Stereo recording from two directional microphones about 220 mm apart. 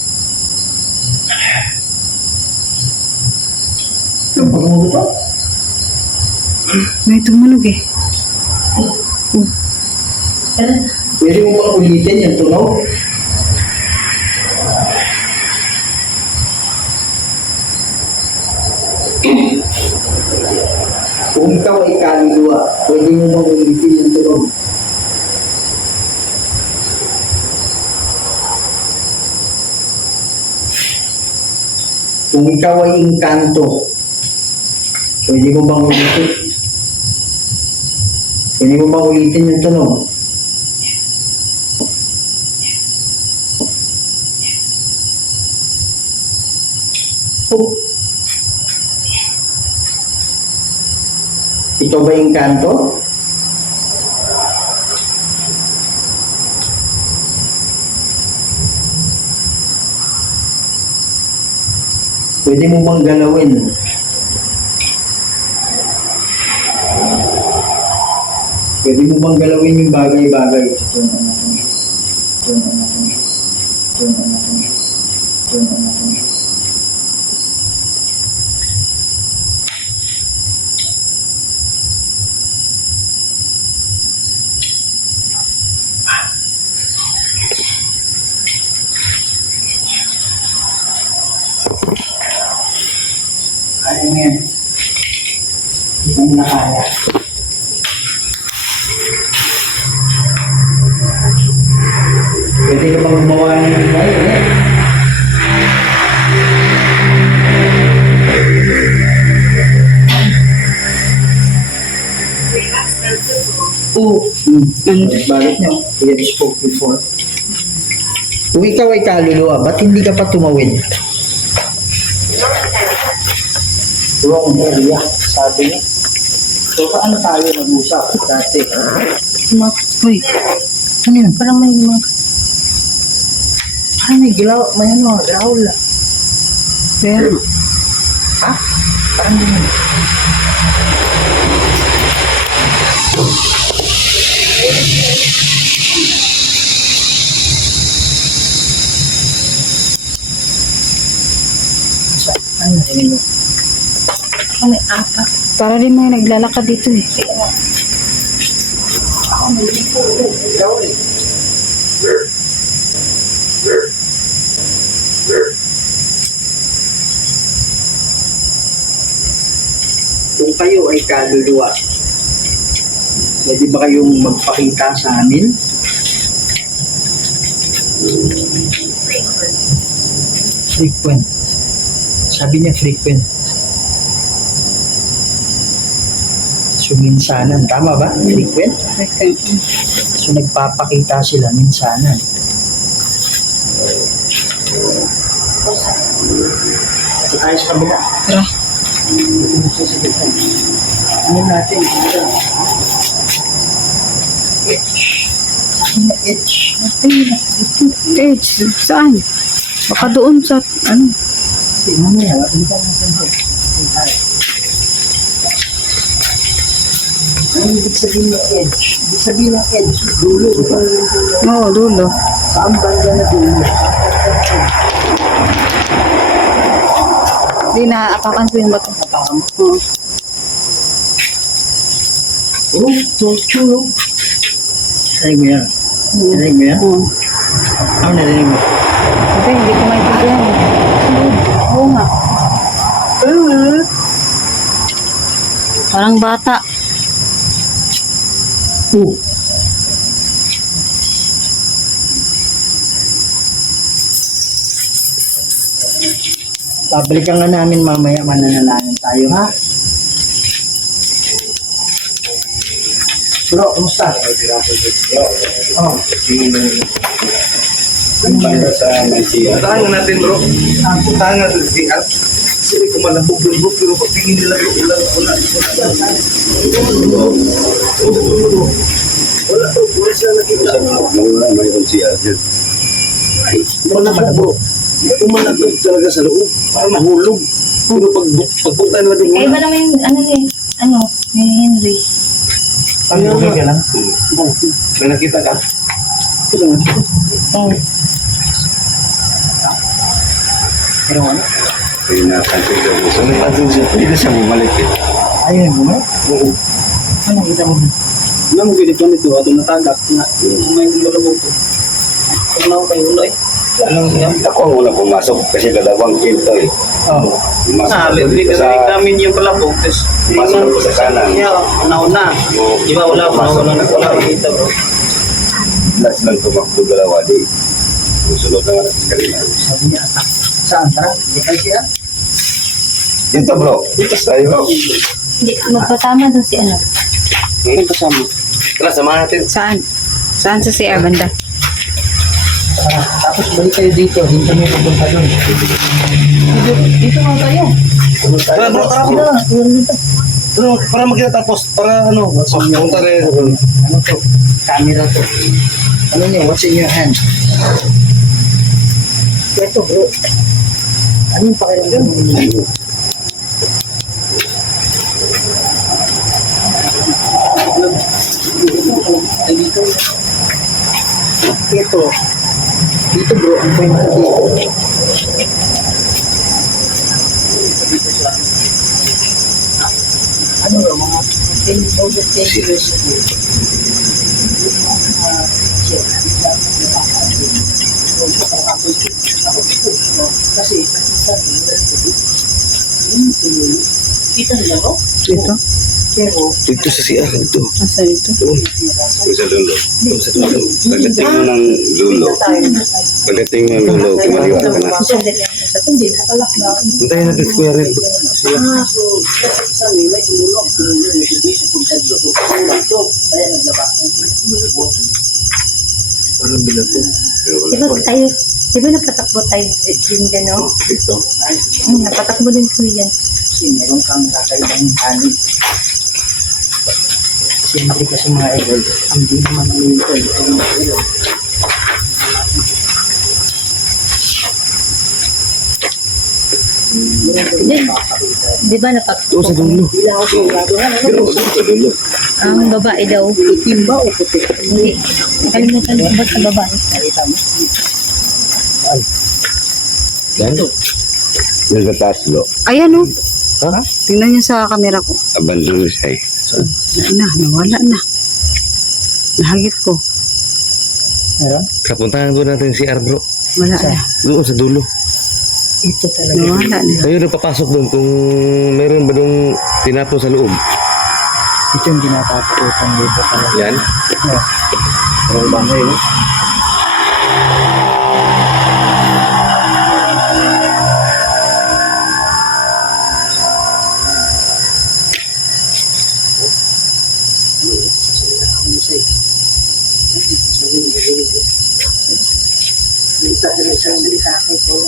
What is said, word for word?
Yung pagmudo ka? May tumunog eh. Oh. Oh. Pwede mo bang ulitin yung tunog? Kung ikaw ay kaluluwa, pwede mo bang ulitin yung tunog? Kung ikaw ay engkanto, pwede mo bang ulitin? Pwede mo bang ulitin yung tunog? Oh. Ito ba engkanto? Pwede mo bang galawin? Pwede mo bang galawin yung bagay-bagay? Ito na natin. Ito na natin. Ito na natin. Ito na natin. Kaya mo yan. Hindi mo na kaya. Pwede ka bang gumawa ng tayo eh? Oh, hmm. Bakit nyo? We have spoke before. Kung ikaw ay kaluluwa, ba't hindi ka pa tumawid? Wrong area, sabi niya. So, saan tayo nag-usap dati? Uy, ano yun? Parang may mga... Parang may gilaw, may ano, growl. Pero... Ha? Parang yun. Asa? Ano na mo? Ano ah, ah. Para rin may naglalakad dito eh. Ako may lipo ko. Ikaw eh. Kung kayo ay kaluluwa, pwede ba kayong magpakita sa amin? Frequent. Sabi niya frequent. So, minsanan. Tama ba? Frequent? Frequent. So, nagpapakita sila minsanan. Ito tayo sa kabila. Tara. Ano natin? H. H. Saan? Baka doon sa... Ano? Tingnan mo yan. Ano pa natin doon? Ano ibig sabihin ng edge? Ibig sabihin ng edge, dulo. Oo, oh, dulo. Saan banda na dulo? Hindi, naaapakan ko yung bato. Napakan mo? Oo. Oh, chulo. Narinig mo yan? Narinig mo yan? Oo. Ano narinig mo? Sabi, hindi ko maintindihan. Oo nga. Parang bata. Oh. Babalikan nga namin mamaya, mananalangin tayo ha. Bro, kumusta? Oh. Banda sa Mansiyal. Tangan natin bro. Tangan natin si Al. Sili ko man nabubog pero pagpingin nila bro. Wala, wala. Wala bro, wala sila nakita. Wala, mayroon si Al dyan. Wala ka bro. Umalagod talaga sa loob. Para mahulog. Pero pagpunta nila doon. Eh, ba naman yung ano ni, ano, ni Henry. Ano yung ka lang? May nakita ka? Ito lang. Oo. Pero ano? Kaya napansin ka. So, napansin siya. Hindi siya bumalik eh. Ayun, bumalik? Oo. Ano kita mo? Ano mo ganito nito? Ato natagak na. May malabog ko. Kung na ako kayo ulo eh. Anong yan? Ako ang unang pumasok kasi kadawang kinto eh. Oo. Ah, hindi kasi namin yung palabog. Pumasok ko sa kanan. Una-una. Di ba wala pa? Wala na wala kita bro. Last lang tumakbo dalawa di. Susunod na nga natin kanina. Sabi niya, saan? Tara, ikay siya? Dito bro, dito tayo. Hindi, magkasama doon si ano? Hindi kasama. Tara, samahan natin. Saan? Saan sa C R banda? Uh, tapos balik kayo dito, hindi kami pupunta doon. Dito, dito nga tayo. Tara bro, tara ko na. Pero para makita tapos, para ano, pumunta rin. Ano to? Camera to. Ano niyo, what's in your hand? Ito bro. Ano yung pakiramdam mo niyo? Dito. Ito. Dito bro, ang point na dito. Dito siya. Ano bro, mga ten years ago. Kasi kita nila ko? Dito? Dito sa C R, dito. Asa dito? Sa dulo. Sa dulo. Pagdating mo ng dulo. Pagdating mo ng dulo, kumaliwa ka na. Hintayin natin kuya rin. Ah, so, kasi isa nila tumulong. Parang bilato. Diba tayo, diba napatakbo tayo din dyan, no? Ito. Hmm, napatakbo din ko yan. Kasi meron kang kakaibang halit. Siyempre kasi mga idol, hindi naman nito ito yung mga idol. Di ba napatakbo? Oo, sa dulo. Pero sa dulo. Ang babae daw. Itim ba o puti? Hindi. Kalimutan ko ba sa babae? Nakita mo? Ay. Yan? Yan sa taas lo. Ayan o. Ha? Tingnan niyo sa camera ko. Abandon siya eh. Na, nawala na. Nahagip ko. Meron? Kapuntahan doon natin si R bro. Wala na. Doon sa dulo. Ito talaga. Nawala na. Kayo napapasok doon kung mayroon ba doon tinapon sa loob. Ito yung ginataputan dito talaga. Yan? Yeah. Pero ba mo yun? Salita ko.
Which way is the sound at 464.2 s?
50° left (ahead or behind).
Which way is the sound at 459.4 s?
5° right (ahead or behind).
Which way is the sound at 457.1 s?
5° right (ahead or behind).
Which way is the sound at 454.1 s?
Centre (ahead or behind).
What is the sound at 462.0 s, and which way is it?
Speech, 50° left (ahead or behind).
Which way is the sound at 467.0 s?
55° left (ahead or behind).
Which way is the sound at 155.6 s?
20° left (ahead or behind).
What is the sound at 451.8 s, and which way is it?
Speech, 25° left (ahead or behind).